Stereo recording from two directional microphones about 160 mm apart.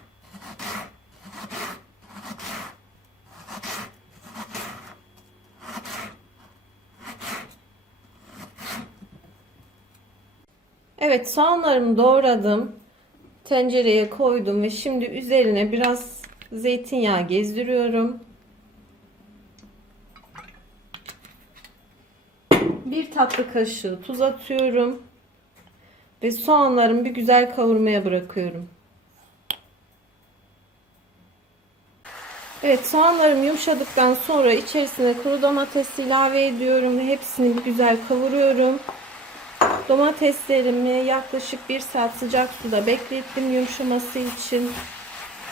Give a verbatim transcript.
Evet, soğanlarımı doğradım. Tencereye koydum ve şimdi üzerine biraz zeytinyağı gezdiriyorum. Bir tatlı kaşığı tuz atıyorum. Ve soğanlarımı bir güzel kavurmaya bırakıyorum. Evet, soğanlarım yumuşadıktan sonra içerisine kuru domates ilave ediyorum ve hepsini bir güzel kavuruyorum. Domateslerimi yaklaşık bir saat sıcak suda beklettim yumuşaması için.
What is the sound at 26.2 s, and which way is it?
A woman's voice, 40° right (ahead or behind).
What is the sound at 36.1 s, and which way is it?
A woman's voice, 35° right (ahead or behind).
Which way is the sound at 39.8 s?
40° right (ahead or behind).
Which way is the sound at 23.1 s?
55° right (ahead or behind).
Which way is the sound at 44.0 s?
10° left (ahead or behind).